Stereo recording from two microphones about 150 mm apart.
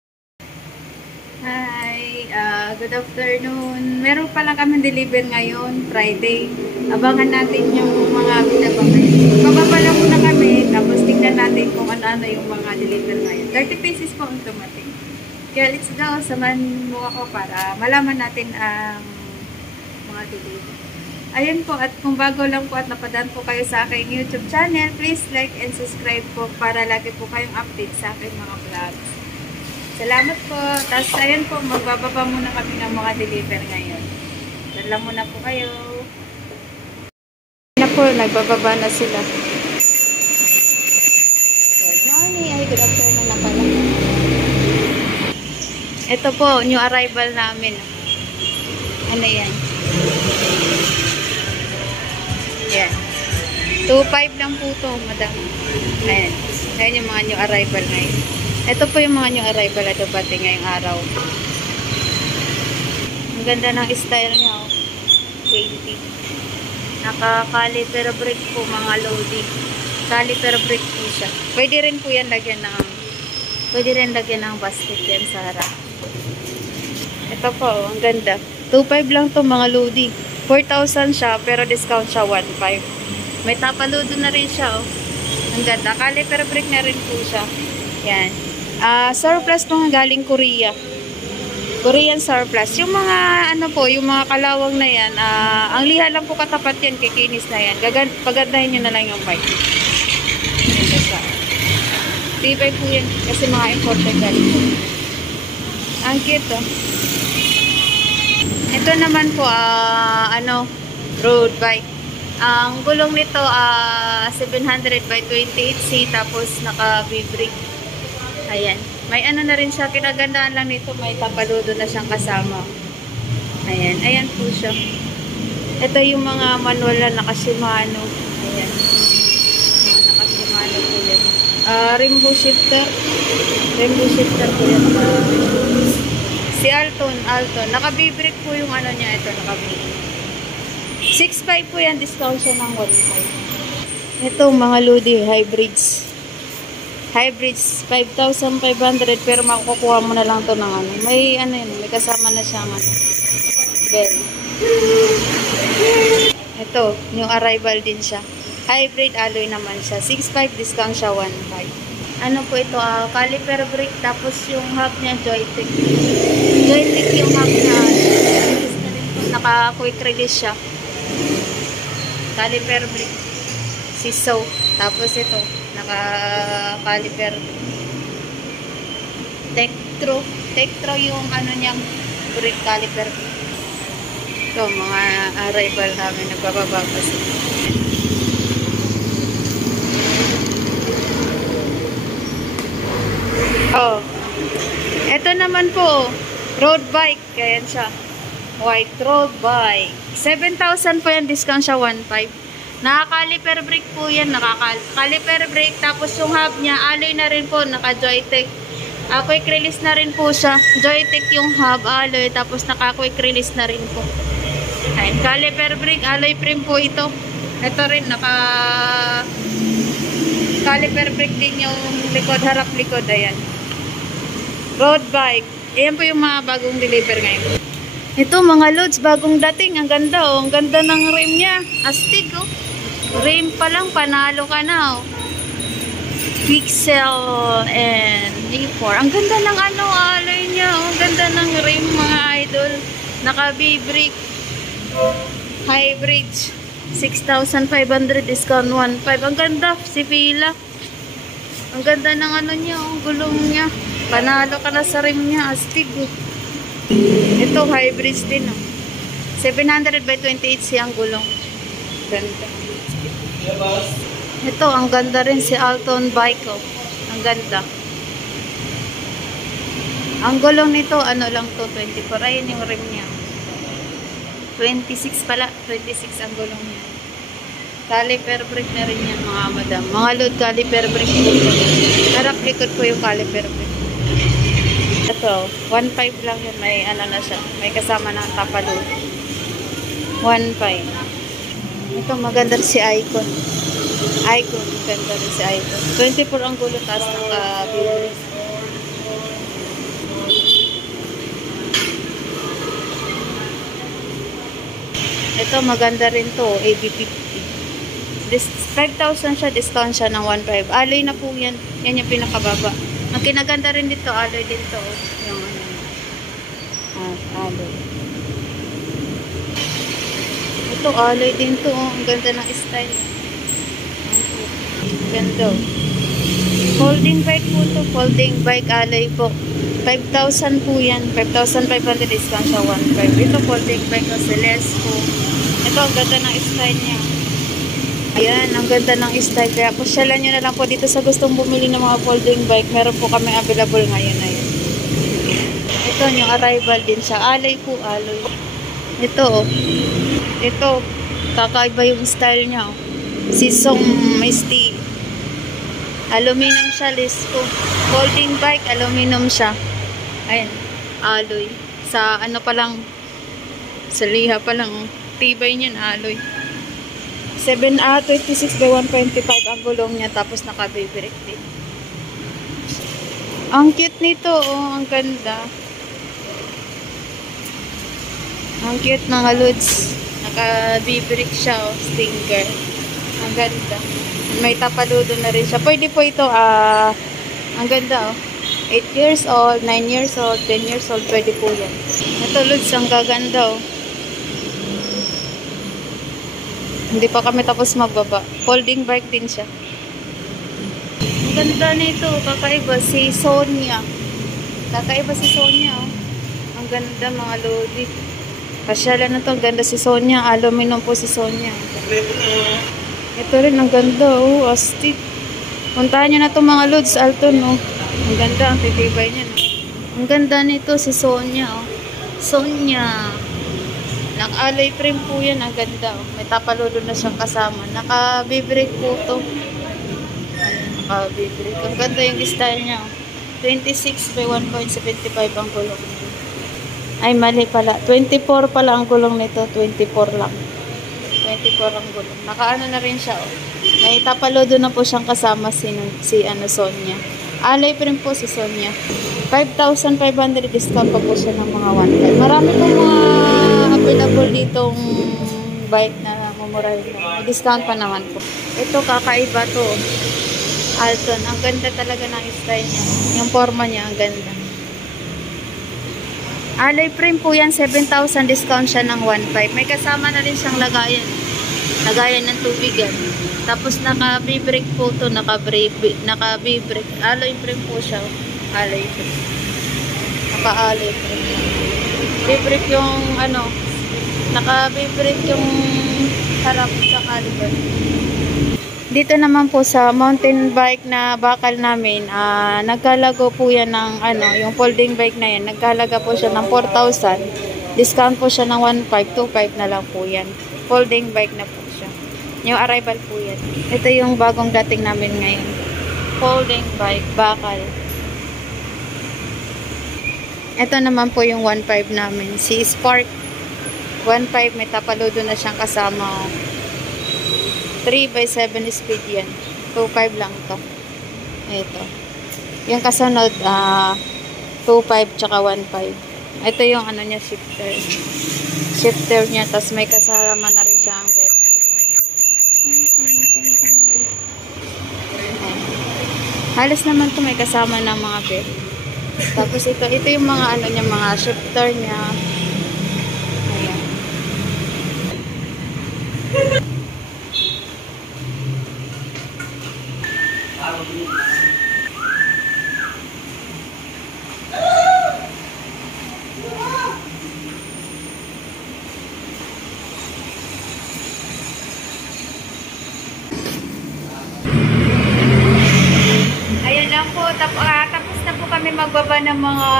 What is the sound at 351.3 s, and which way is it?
A woman's voice, 40° left (ahead or behind).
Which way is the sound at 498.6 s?
30° left (ahead or behind).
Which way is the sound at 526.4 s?
20° left (ahead or behind).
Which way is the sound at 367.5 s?
30° left (ahead or behind).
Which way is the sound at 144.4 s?
30° left (ahead or behind).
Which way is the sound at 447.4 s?
30° left (ahead or behind).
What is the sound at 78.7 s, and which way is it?
Speech, 25° left (ahead or behind).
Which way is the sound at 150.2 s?
35° left (ahead or behind).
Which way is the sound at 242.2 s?
Centre (ahead or behind).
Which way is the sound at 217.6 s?
10° left (ahead or behind).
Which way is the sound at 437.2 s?
30° left (ahead or behind).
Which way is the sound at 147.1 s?
15° left (ahead or behind).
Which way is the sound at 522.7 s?
25° left (ahead or behind).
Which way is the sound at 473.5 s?
10° left (ahead or behind).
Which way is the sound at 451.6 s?
45° left (ahead or behind).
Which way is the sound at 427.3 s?
20° left (ahead or behind).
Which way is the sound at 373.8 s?
25° left (ahead or behind).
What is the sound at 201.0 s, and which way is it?
A woman's voice, 20° left (ahead or behind).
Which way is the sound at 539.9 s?
20° left (ahead or behind).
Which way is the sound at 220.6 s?
20° left (ahead or behind).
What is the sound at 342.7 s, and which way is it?
A woman's voice, 35° left (ahead or behind).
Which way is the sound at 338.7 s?
20° left (ahead or behind).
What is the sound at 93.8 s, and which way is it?
Speech, 25° left (ahead or behind).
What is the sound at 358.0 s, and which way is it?
Speech, 15° left (ahead or behind).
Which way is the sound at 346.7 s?
40° left (ahead or behind).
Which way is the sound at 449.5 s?
35° left (ahead or behind).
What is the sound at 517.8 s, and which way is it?
A woman's voice, 15° left (ahead or behind).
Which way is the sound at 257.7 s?
5° left (ahead or behind).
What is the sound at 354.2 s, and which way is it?
Speech, 30° left (ahead or behind).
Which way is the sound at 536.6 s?
20° left (ahead or behind).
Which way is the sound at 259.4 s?
10° left (ahead or behind).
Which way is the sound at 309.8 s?
25° left (ahead or behind).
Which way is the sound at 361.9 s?
15° left (ahead or behind).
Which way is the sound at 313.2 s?
30° left (ahead or behind).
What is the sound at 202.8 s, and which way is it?
A woman's voice, 15° left (ahead or behind).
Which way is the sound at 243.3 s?
10° left (ahead or behind).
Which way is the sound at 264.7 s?
20° left (ahead or behind).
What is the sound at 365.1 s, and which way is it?
Speech, 10° left (ahead or behind).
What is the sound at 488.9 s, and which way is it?
Speech, 15° left (ahead or behind).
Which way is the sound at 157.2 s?
20° left (ahead or behind).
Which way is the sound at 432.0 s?
15° left (ahead or behind).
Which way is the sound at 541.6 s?
20° left (ahead or behind).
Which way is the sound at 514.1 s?
20° left (ahead or behind).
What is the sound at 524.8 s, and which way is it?
Speech, 30° left (ahead or behind).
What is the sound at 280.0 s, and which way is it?
Speech, 5° left (ahead or behind).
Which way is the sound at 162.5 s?
Centre (ahead or behind).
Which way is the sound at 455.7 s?
40° left (ahead or behind).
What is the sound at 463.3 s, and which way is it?
Speech, 15° left (ahead or behind).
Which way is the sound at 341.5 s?
50° left (ahead or behind).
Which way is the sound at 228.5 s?
25° left (ahead or behind).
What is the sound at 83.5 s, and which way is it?
Speech, 15° left (ahead or behind).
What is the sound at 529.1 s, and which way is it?
Speech, 5° right (ahead or behind).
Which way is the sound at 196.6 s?
25° left (ahead or behind).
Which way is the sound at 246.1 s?
25° left (ahead or behind).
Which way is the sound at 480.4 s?
30° left (ahead or behind).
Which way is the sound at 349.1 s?
25° left (ahead or behind).